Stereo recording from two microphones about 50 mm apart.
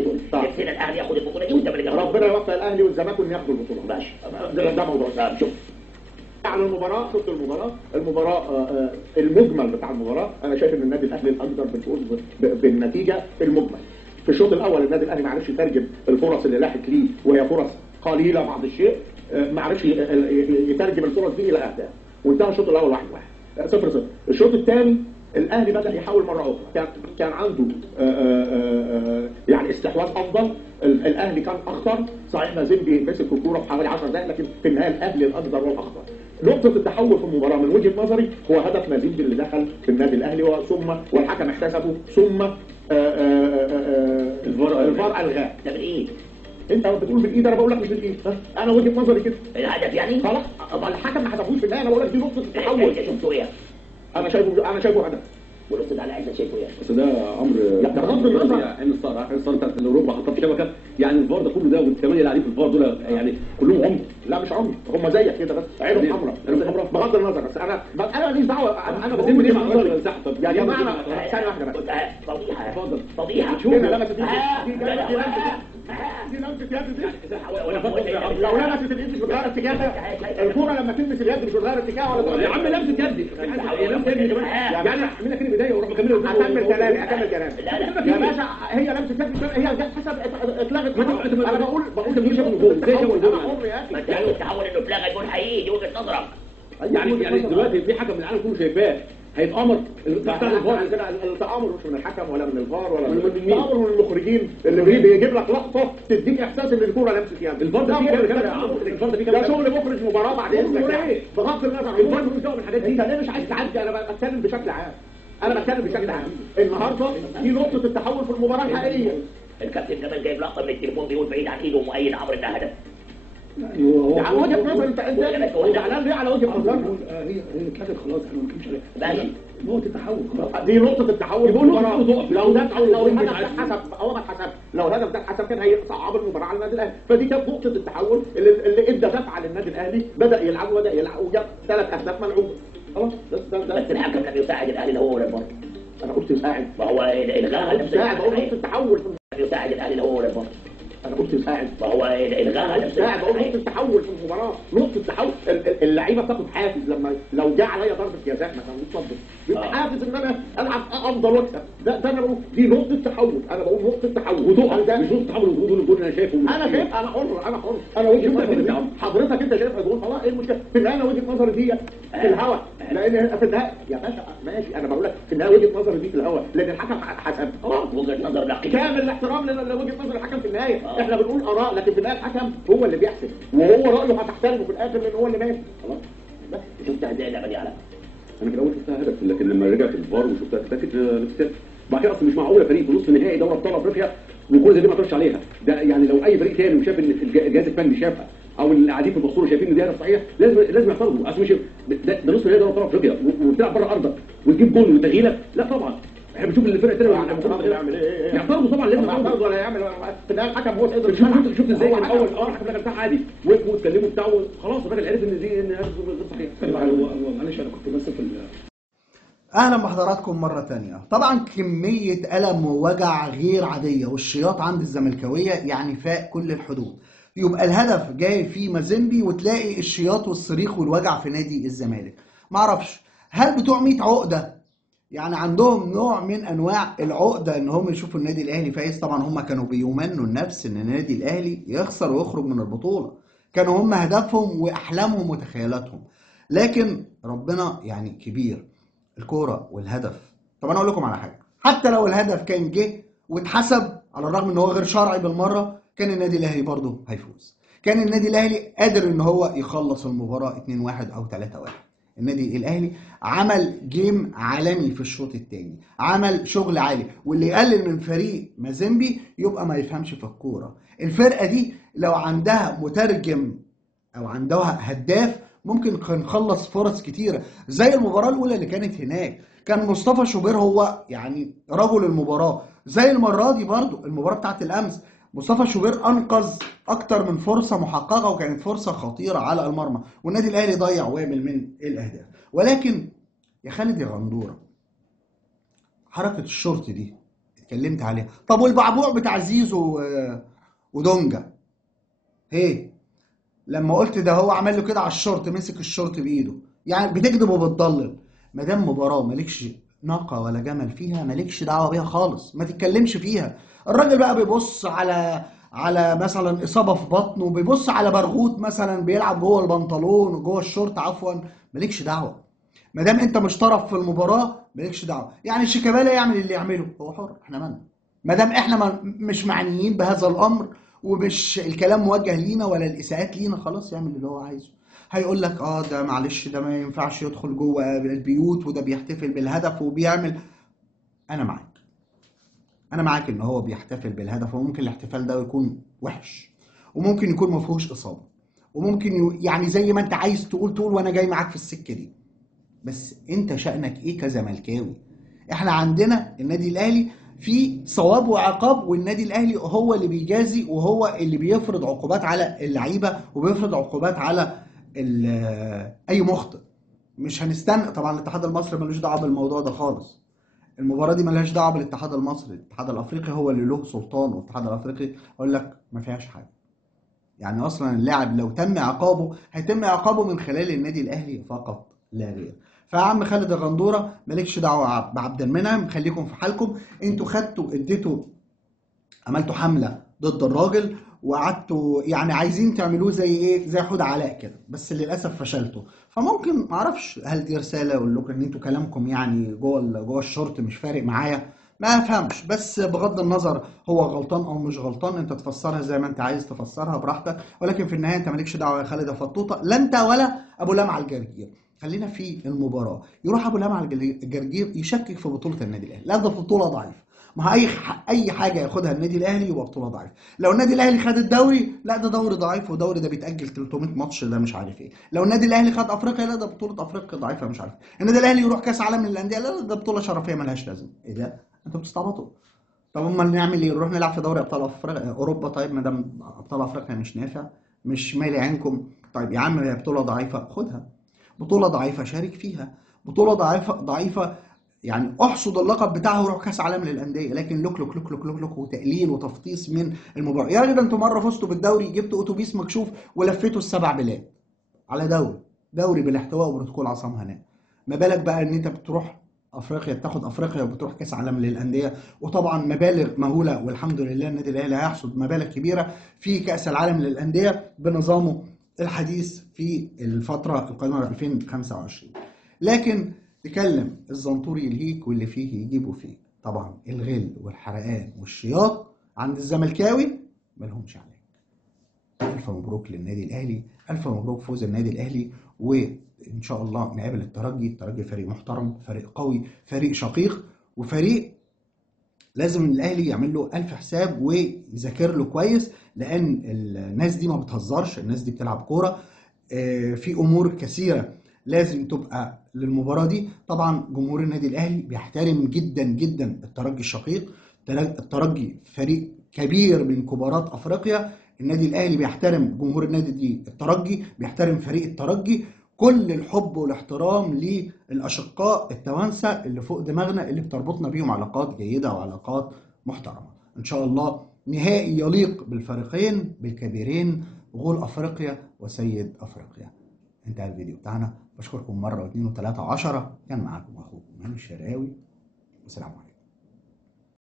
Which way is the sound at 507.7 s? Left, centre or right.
Right.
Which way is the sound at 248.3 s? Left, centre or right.
Right.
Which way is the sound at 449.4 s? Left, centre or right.
Centre.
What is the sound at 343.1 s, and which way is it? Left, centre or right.
A man's voice, right.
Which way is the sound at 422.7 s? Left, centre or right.
Centre.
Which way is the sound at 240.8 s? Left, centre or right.
Right.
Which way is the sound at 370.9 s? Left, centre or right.
Right.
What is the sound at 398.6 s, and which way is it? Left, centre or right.
Speech, right.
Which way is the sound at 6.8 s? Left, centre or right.
Right.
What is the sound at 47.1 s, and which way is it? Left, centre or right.
Speech, right.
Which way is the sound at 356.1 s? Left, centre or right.
Centre.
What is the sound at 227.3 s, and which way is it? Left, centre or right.
Speech, right.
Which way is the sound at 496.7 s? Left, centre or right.
Centre.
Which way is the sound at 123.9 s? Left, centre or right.
Right.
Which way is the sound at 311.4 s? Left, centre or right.
Centre.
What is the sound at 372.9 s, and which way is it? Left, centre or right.
A man's voice, right.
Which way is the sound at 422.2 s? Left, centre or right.
Centre.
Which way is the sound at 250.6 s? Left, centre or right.
Right.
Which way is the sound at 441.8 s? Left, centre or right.
Centre.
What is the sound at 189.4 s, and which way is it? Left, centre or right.
A man's voice, right.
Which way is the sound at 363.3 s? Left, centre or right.
Right.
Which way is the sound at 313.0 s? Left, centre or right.
Centre.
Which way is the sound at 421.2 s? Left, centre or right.
Right.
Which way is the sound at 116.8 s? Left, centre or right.
Right.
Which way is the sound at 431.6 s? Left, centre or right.
Right.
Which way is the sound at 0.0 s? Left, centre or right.
Right.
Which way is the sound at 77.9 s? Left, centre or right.
Right.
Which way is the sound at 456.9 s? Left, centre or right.
Centre.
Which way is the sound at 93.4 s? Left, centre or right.
Right.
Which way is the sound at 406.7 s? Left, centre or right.
Right.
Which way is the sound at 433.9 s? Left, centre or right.
Centre.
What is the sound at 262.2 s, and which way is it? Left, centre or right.
A man's voice, right.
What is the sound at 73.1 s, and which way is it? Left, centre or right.
Speech, right.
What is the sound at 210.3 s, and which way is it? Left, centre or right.
A man's voice, right.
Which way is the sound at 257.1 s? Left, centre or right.
Right.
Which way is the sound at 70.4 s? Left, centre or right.
Right.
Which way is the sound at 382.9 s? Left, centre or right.
Right.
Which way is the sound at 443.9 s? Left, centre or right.
Right.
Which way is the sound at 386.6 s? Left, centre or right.
Right.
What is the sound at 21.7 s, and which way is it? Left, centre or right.
A man's voice, right.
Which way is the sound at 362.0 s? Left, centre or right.
Centre.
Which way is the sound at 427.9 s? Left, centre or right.
Centre.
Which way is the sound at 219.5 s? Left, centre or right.
Right.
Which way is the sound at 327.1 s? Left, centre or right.
Right.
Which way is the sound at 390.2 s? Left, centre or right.
Centre.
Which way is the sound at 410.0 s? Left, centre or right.
Right.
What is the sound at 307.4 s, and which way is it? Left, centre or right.
A man's voice, right.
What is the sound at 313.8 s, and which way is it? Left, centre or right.
A man's voice, right.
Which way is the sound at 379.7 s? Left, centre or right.
Right.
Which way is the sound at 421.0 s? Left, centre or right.
Right.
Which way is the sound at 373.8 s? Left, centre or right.
Right.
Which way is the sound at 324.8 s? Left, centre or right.
Centre.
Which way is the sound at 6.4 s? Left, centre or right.
Right.